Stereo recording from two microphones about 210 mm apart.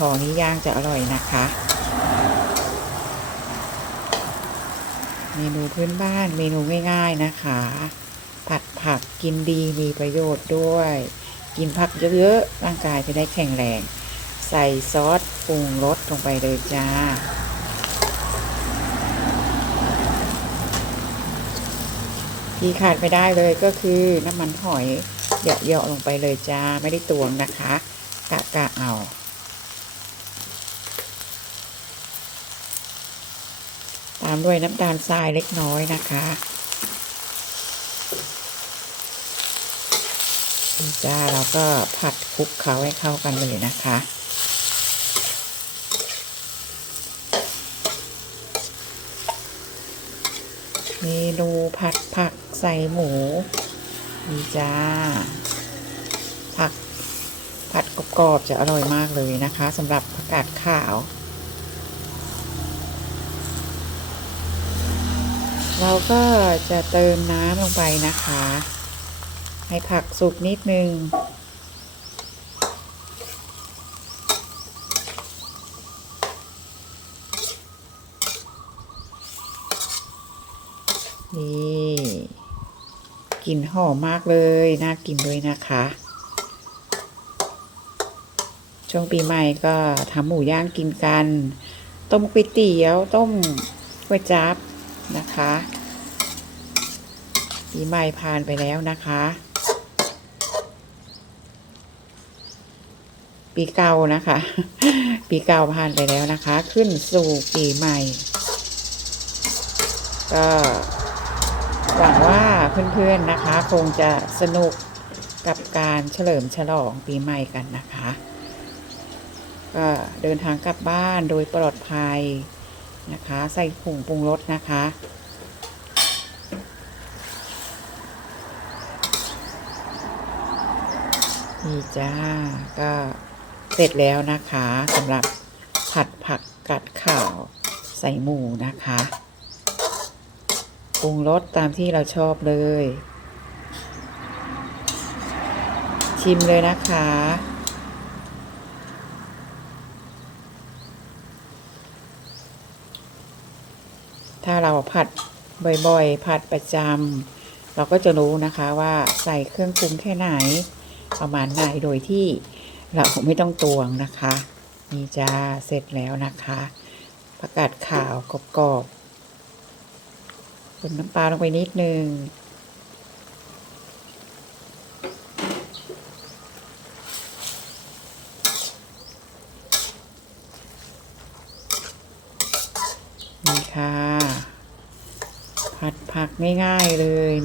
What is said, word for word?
ทองนี้ย่างจะอร่อยนะคะเมนูพื้นบ้านเมนูง่ายๆนะคะผัดผักกินดีมีประโยชน์ด้วยกินผักเยอะๆร่างกายจะได้แข็งแรงใส่ซอสปรุงรสลงไปเลยจ้าที่ขาดไม่ได้เลยก็คือน้ำมันหอยเหยาะๆลงไปเลยจ้าไม่ได้ตวงนะคะกะกะเอาตามด้วยน้ำตาลทรายเล็กน้อยนะคะจ้าเราก็ผัดคลุกเคล้าให้เข้ากันเลยนะคะเมนูผัดผักใส่หมูนี่จ้าผักผัดกรอบๆจะอร่อยมากเลยนะคะสำหรับผักกาดขาวเราก็จะเติมน้ำลงไปนะคะให้ผักสุกนิดนึงนี่กลิ่นหอมมากเลยน่ากินด้วยนะคะช่วงปีใหม่ก็ทำหมูย่างกินกันต้มก๋วยเตี๋ยวต้มก๋วยจั๊บนะคะปีใหม่ผ่านไปแล้วนะคะปีเก่านะคะปีเก่าผ่านไปแล้วนะคะขึ้นสู่ปีใหม่ก็หวังว่าเพื่อนๆนะคะคงจะสนุกกับการเฉลิมฉลองปีใหม่กันนะคะก็เดินทางกลับบ้านโดยปลอดภัยนะคะใส่ผงปรุงรสนะคะนี่จ้าก็เสร็จแล้วนะคะสำหรับผัดผักกาดขาวใส่หมูนะคะปรุงรสตามที่เราชอบเลยชิมเลยนะคะถ้าเราผัดบ่อยๆผัดประจำเราก็จะรู้นะคะว่าใส่เครื่องปรุงแค่ไหนประมาณไหนโดยที่เราไม่ต้องตวงนะคะนี่จ้าเสร็จแล้วนะคะผักกาดขาวกรอบๆคนน้ำปลาลงไปนิดนึงนี่ค่ะผัดผักง่ายๆเลย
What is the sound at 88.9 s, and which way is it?
Speech, 30° right (ahead or behind).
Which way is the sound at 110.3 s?
30° right (ahead or behind).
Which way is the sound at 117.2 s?
35° right (ahead or behind).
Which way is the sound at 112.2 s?
30° right (ahead or behind).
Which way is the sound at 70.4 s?
35° right (ahead or behind).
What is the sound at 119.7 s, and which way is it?
Speech, 30° right (ahead or behind).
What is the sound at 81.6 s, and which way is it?
Stir, 35° right (ahead or behind).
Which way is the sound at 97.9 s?
30° right (ahead or behind).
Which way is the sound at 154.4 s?
30° right (ahead or behind).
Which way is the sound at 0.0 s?
30° right (ahead or behind).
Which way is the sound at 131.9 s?
30° right (ahead or behind).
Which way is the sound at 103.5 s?
30° right (ahead or behind).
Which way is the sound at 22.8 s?
30° right (ahead or behind).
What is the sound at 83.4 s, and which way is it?
Speech, 30° right (ahead or behind).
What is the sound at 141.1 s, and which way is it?
Speech, 30° right (ahead or behind).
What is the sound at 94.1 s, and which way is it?
Speech, 30° right (ahead or behind).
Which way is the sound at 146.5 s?
35° right (ahead or behind).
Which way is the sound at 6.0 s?
30° right (ahead or behind).